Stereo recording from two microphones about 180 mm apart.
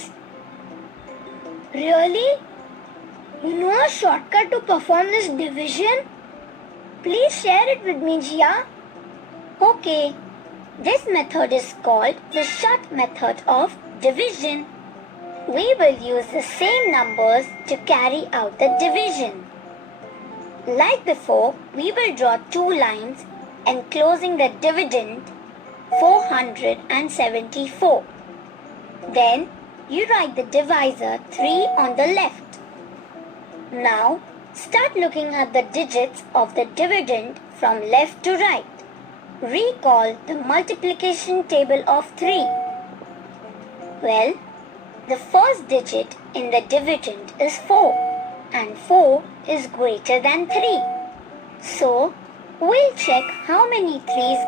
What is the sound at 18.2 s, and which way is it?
A woman's voice, 50° left (ahead or behind).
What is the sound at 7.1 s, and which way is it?
A woman's voice, 50° left (ahead or behind).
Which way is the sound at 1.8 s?
50° left (ahead or behind).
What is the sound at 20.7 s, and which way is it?
A woman's voice, 50° left (ahead or behind).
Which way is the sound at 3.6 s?
55° left (ahead or behind).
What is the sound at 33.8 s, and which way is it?
A woman's voice, 50° left (ahead or behind).